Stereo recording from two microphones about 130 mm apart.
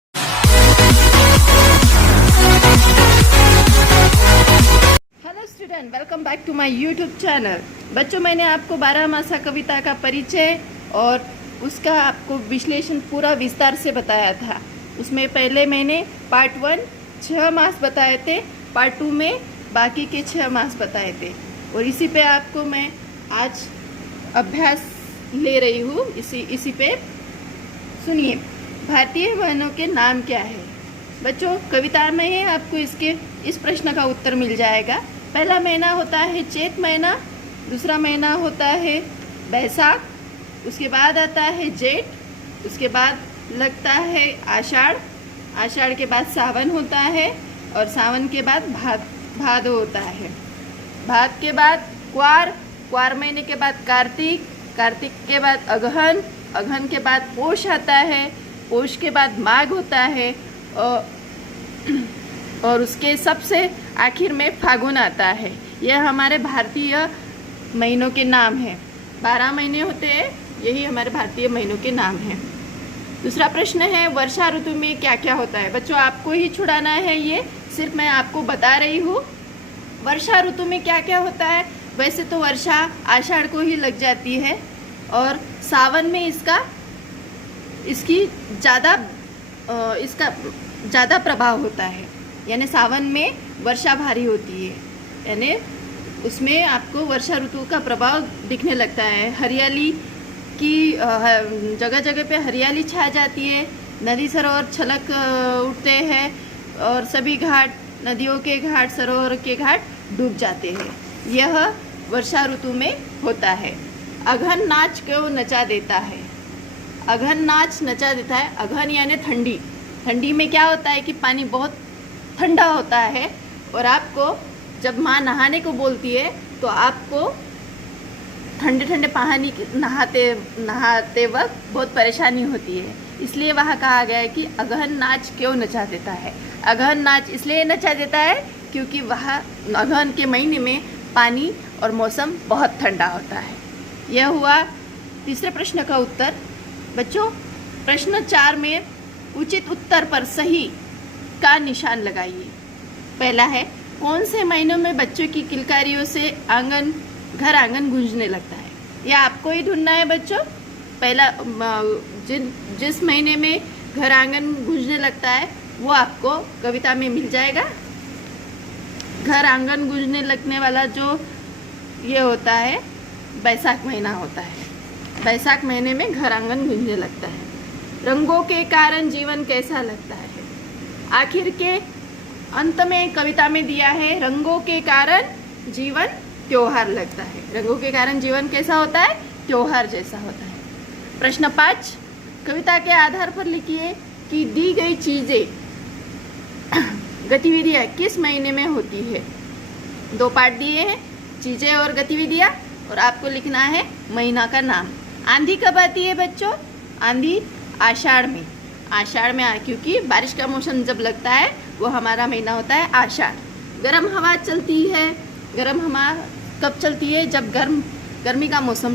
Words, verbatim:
Hello student, welcome back to my YouTube channel. बच्चों, मैंने आपको बारहमासा कविता का परिचय और उसका आपको विश्लेषण पूरा विस्तार से बताया था। उसमें पहले मैंने पार्ट वन छः मास बताए थे, पार्ट टू में बाकी के छः मास बताए थे, और इसी पे आपको मैं आज अभ्यास ले रही हूँ। इसी इसी पे सुनिए, भारतीय बहनों के नाम क्या है। बच्चों, कविता में ही आपको इसके इस प्रश्न का उत्तर मिल जाएगा। पहला महीना होता है चैत महीना, दूसरा महीना होता है बैसाख, उसके बाद आता है जेठ, उसके बाद लगता है आषाढ़, आषाढ़ के बाद सावन होता है, और सावन के बाद भाद भादो होता है। भाद के बाद क्वार, क्वार महीने के बाद कार्तिक, कार्तिक के बाद अगहन, अगहन के बाद पोष आता है, पोष के बाद माघ होता है, और, और उसके सबसे आखिर में फागुन आता है। यह हमारे भारतीय महीनों के नाम हैं। बारह महीने होते हैं, यही हमारे भारतीय महीनों के नाम हैं। दूसरा प्रश्न है, वर्षा ऋतु में क्या क्या होता है। बच्चों, आपको ही छुड़ाना है, ये सिर्फ मैं आपको बता रही हूँ। वर्षा ऋतु में क्या क्या होता है। वैसे तो वर्षा आषाढ़ को ही लग जाती है, और सावन में इसका इसकी ज़्यादा इसका ज़्यादा प्रभाव होता है, यानी सावन में वर्षा भारी होती है, यानी उसमें आपको वर्षा ऋतु का प्रभाव दिखने लगता है। हरियाली की जगह जगह पे हरियाली छा जाती है, नदी सरोवर छलक उठते हैं, और सभी घाट, नदियों के घाट, सरोवर के घाट डूब जाते हैं। यह वर्षा ऋतु में होता है। अघन नाच क्यों नचा देता है। अघन नाच नचा देता है। अघन यानी ठंडी। ठंडी में क्या होता है कि पानी बहुत ठंडा होता है, और आपको जब माँ नहाने को बोलती है तो आपको ठंडे ठंडे पानी नहाते नहाते वक्त बहुत परेशानी होती है। इसलिए वहाँ कहा गया है कि अगहन नाच क्यों नचा देता है। अगहन नाच इसलिए नचा देता है क्योंकि वह अगहन के महीने में पानी और मौसम बहुत ठंडा होता है। यह हुआ तीसरे प्रश्न का उत्तर। बच्चों, प्रश्न चार में उचित उत्तर पर सही का निशान लगाइए। पहला है, कौन से महीनों में बच्चों की किलकारियों से आंगन घर आंगन गूंजने लगता है। यह आपको ही ढूंढना है बच्चों। पहला जिन जिस महीने में घर आंगन गूंजने लगता है वो आपको कविता में मिल जाएगा। घर आंगन गूंजने लगने वाला जो ये होता है बैसाख महीना होता है। बैसाख महीने में घर आंगन गूंजने लगता है। रंगों के कारण जीवन कैसा लगता है। आखिर के अंत में कविता में दिया है, रंगों के कारण जीवन त्योहार लगता है। रंगों के कारण जीवन कैसा होता है, त्योहार जैसा होता है। प्रश्न पाँच, कविता के आधार पर लिखिए कि दी गई चीज़ें गतिविधियाँ किस महीने में होती है। दो पार्ट दिए हैं, चीज़ें और गतिविधियाँ, और आपको लिखना है महीना का नाम। आंधी कब आती है बच्चों। आंधी आषाढ़ में। आषाढ़ में, क्योंकि बारिश का मौसम जब लगता है वो हमारा महीना होता है आषाढ़। गर्म हवा चलती है। गर्म हवा कब चलती है, जब गर्म गर्मी का मौसम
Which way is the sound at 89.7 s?
40° left (ahead or behind).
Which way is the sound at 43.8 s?
60° left (ahead or behind).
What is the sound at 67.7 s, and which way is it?
A woman's voice, 55° left (ahead or behind).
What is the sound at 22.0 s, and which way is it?
A woman's voice, 65° left (ahead or behind).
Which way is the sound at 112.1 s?
45° left (ahead or behind).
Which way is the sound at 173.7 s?
35° left (ahead or behind).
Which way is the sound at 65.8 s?
35° left (ahead or behind).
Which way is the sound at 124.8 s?
40° left (ahead or behind).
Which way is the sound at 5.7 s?
75° left (ahead or behind).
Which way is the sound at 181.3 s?
35° left (ahead or behind).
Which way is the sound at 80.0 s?
55° left (ahead or behind).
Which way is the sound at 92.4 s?
55° left (ahead or behind).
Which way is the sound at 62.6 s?
35° left (ahead or behind).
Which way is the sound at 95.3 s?
50° left (ahead or behind).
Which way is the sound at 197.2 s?
30° left (ahead or behind).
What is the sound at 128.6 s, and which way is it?
A woman's voice, 20° left (ahead or behind).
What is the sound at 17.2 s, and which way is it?
A woman's voice, 75° left (ahead or behind).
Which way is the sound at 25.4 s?
50° left (ahead or behind).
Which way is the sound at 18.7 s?
45° left (ahead or behind).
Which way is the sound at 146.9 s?
55° left (ahead or behind).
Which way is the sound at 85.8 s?
45° left (ahead or behind).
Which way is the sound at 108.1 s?
65° left (ahead or behind).